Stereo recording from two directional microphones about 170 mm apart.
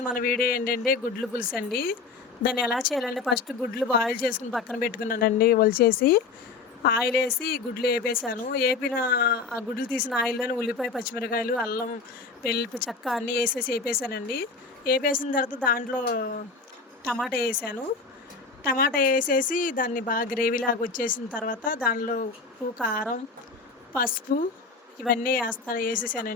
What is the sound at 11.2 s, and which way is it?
Speech, 60° left (ahead or behind).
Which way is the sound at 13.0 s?
Centre (ahead or behind).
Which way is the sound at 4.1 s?
60° left (ahead or behind).